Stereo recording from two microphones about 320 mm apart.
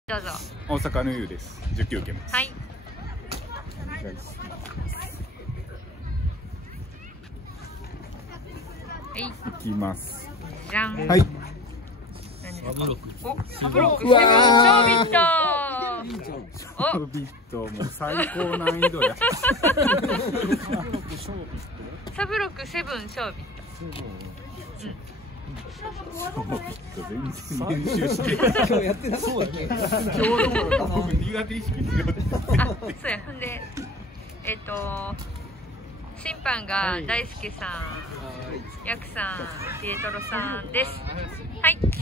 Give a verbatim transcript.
どうぞ。大阪のゆうです。じゅっきゅう受けます。はい。はい。いきます。じゃん。はい。サブロック。お、サブロック。うわー。ショービット。ショービットもう最高難易度や。サブロックショービット。サブロックセブンショービット。ショービット全然練習して。今日やってなそうだね。今日の頃多分苦手意識強い。あ、そうや。ほんで、えっと審判が大輔さん、ヤクさん、ピエトロさんです。はい。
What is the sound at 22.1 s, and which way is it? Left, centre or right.
Speech, centre.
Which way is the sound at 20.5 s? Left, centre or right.
Centre.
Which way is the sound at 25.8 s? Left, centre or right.
Centre.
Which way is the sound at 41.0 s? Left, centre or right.
Centre.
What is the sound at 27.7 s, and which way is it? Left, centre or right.
Speech, centre.